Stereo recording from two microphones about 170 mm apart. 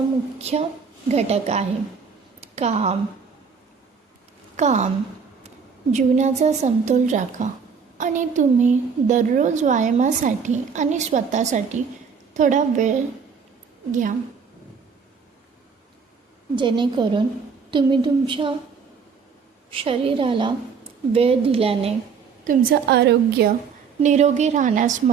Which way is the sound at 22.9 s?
75° right (ahead or behind).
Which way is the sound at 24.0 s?
45° right (ahead or behind).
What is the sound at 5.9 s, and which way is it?
A woman's voice, 45° right (ahead or behind).